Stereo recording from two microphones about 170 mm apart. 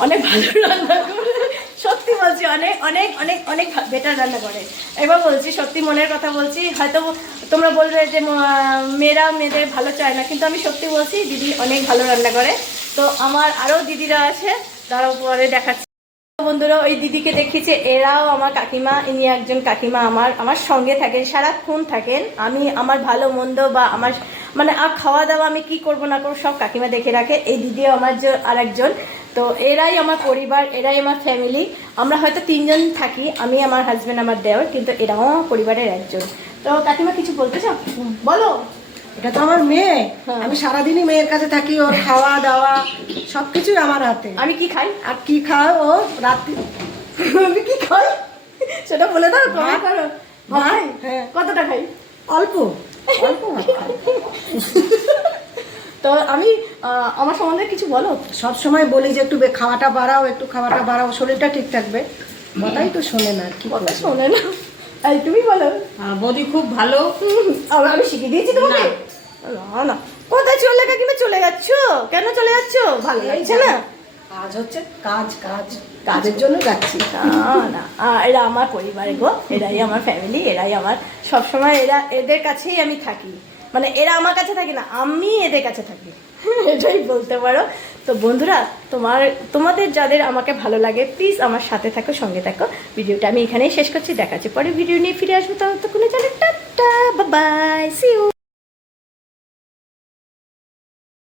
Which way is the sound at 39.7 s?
5° left (ahead or behind).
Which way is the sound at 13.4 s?
10° right (ahead or behind).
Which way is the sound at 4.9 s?
15° right (ahead or behind).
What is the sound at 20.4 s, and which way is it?
A woman's voice, 15° right (ahead or behind).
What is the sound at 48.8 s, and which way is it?
Speech, 15° right (ahead or behind).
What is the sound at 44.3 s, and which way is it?
Speech, 15° right (ahead or behind).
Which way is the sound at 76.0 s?
20° right (ahead or behind).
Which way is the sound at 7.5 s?
15° right (ahead or behind).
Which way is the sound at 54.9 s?
20° right (ahead or behind).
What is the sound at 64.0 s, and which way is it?
Speech, 25° right (ahead or behind).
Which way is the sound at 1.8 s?
10° right (ahead or behind).